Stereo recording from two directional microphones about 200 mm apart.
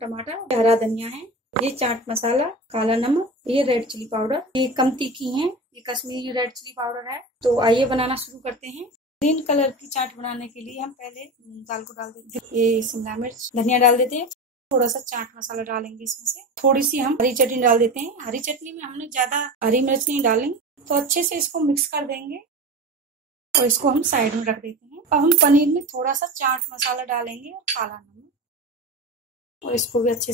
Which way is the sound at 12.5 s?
40° right (ahead or behind).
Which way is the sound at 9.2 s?
35° left (ahead or behind).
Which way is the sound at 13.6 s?
35° left (ahead or behind).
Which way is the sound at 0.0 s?
30° right (ahead or behind).